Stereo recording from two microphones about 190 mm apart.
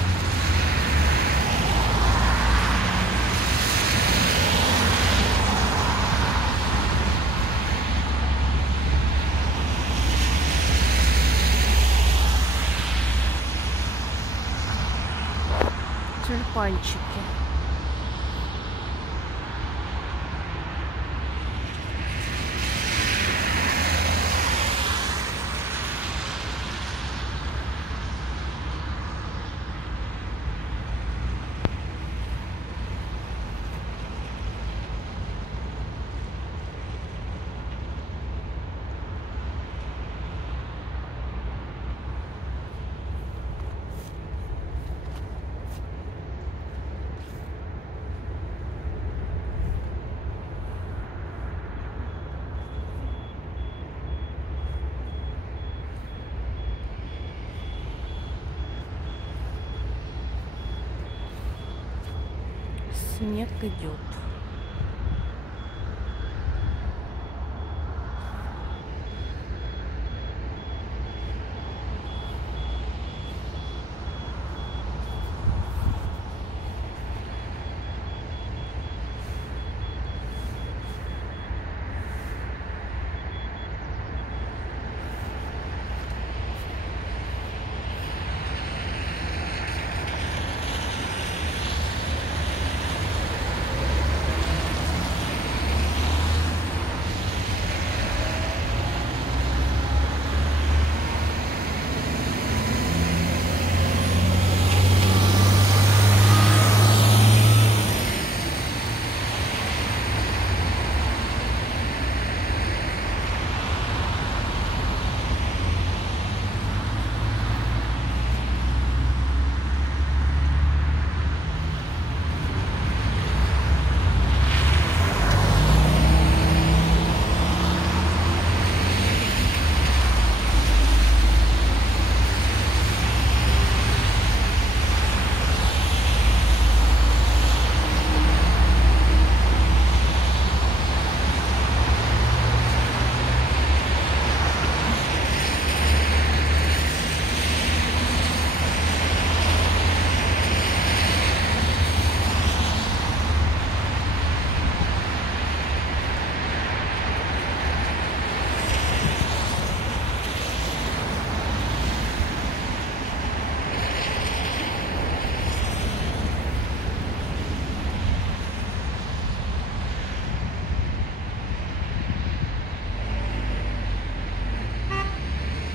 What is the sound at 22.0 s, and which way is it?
Vehicle, 45° right (ahead or behind).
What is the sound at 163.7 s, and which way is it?
Waves, 50° left (ahead or behind).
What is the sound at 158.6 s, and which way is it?
Vehicle, 40° left (ahead or behind).